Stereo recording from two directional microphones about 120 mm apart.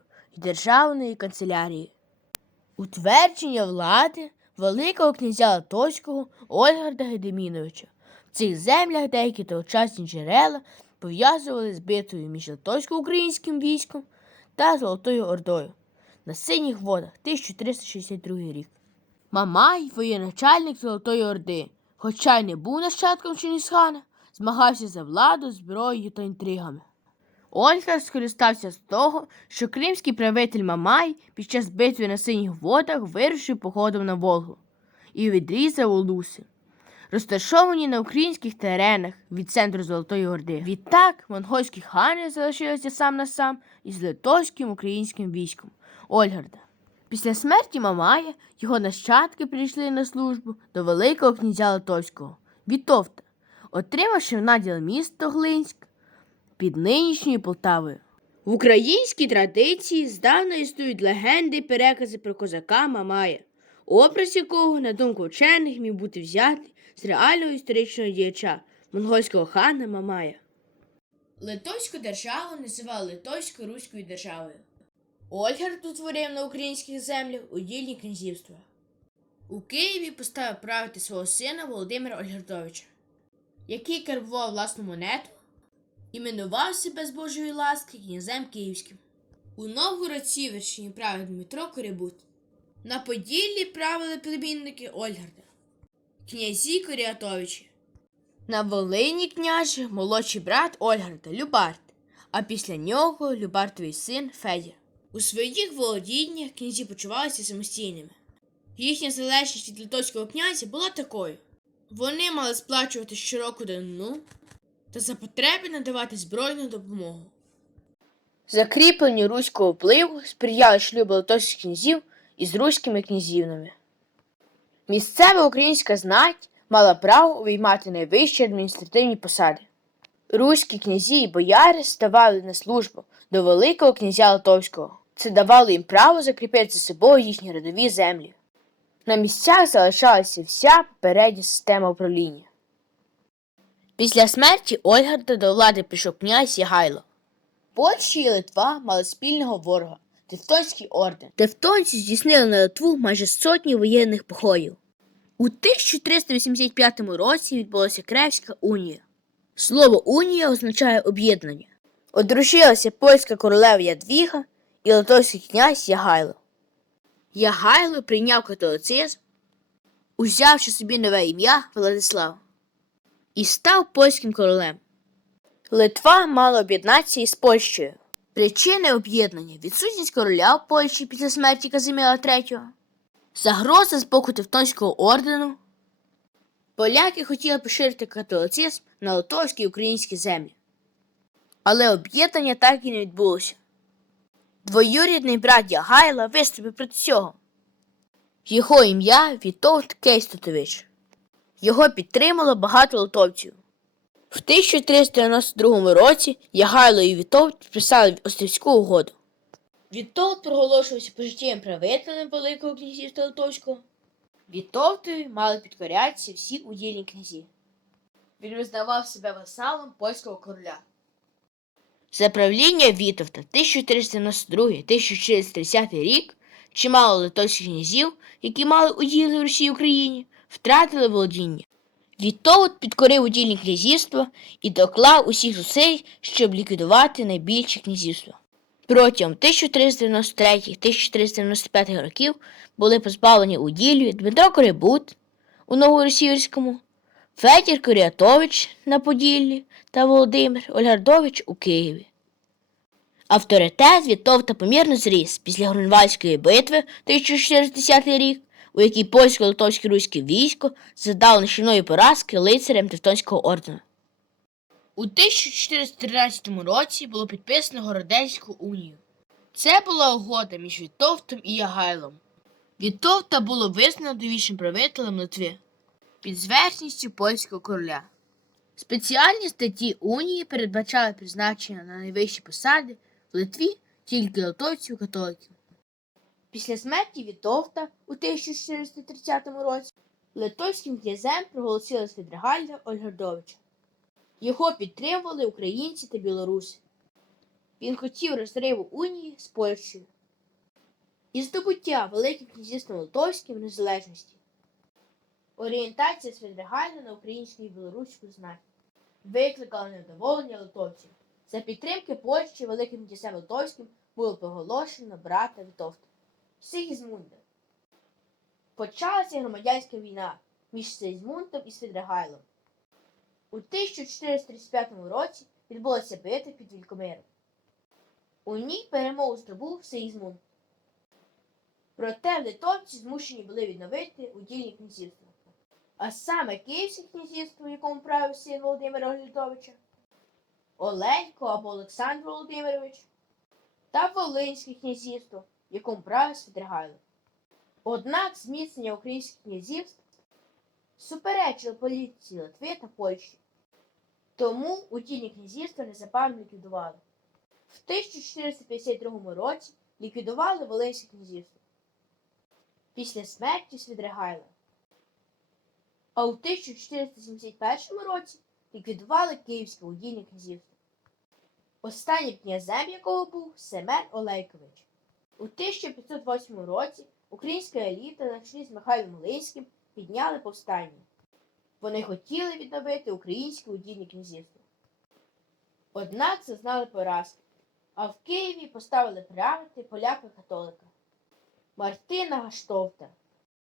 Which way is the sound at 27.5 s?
5° right (ahead or behind).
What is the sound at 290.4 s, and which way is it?
Speech, 20° left (ahead or behind).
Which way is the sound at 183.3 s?
40° left (ahead or behind).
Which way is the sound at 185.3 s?
25° left (ahead or behind).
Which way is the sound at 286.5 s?
10° left (ahead or behind).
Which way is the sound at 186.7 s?
25° left (ahead or behind).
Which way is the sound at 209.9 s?
55° right (ahead or behind).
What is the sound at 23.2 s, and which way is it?
A woman's voice, 40° left (ahead or behind).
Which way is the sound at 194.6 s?
25° left (ahead or behind).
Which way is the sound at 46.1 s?
5° left (ahead or behind).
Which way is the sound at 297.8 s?
10° left (ahead or behind).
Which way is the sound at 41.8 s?
5° left (ahead or behind).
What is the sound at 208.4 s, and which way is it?
Speech, 40° left (ahead or behind).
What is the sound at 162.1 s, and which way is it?
A woman's voice, 25° left (ahead or behind).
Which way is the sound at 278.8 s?
5° left (ahead or behind).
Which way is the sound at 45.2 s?
15° left (ahead or behind).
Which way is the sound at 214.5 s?
15° right (ahead or behind).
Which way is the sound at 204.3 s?
45° left (ahead or behind).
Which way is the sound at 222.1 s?
60° left (ahead or behind).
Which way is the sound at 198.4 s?
40° left (ahead or behind).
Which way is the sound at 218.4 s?
Centre (ahead or behind).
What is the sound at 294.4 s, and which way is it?
Speech, 30° left (ahead or behind).